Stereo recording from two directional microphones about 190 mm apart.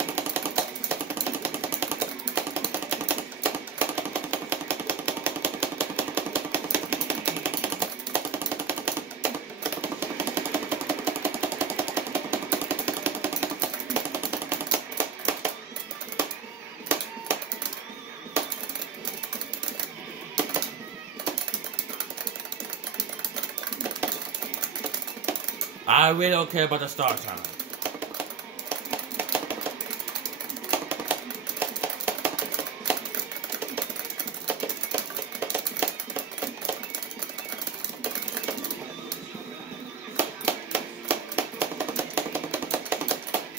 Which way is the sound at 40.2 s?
10° right (ahead or behind).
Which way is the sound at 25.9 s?
35° right (ahead or behind).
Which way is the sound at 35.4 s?
10° right (ahead or behind).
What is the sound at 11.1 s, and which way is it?
Engine, 10° right (ahead or behind).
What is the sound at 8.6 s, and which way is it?
Typing, 10° right (ahead or behind).